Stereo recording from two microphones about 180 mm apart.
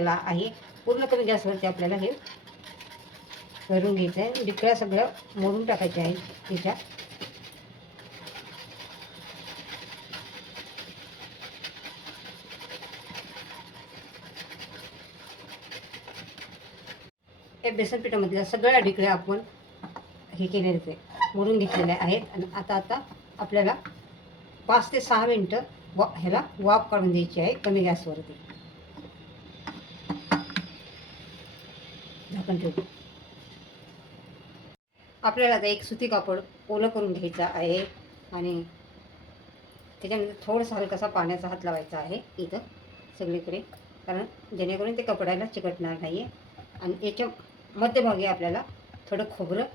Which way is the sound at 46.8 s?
30° left (ahead or behind).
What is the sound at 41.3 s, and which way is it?
A woman's voice, 20° left (ahead or behind).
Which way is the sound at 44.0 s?
20° left (ahead or behind).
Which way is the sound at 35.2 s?
25° left (ahead or behind).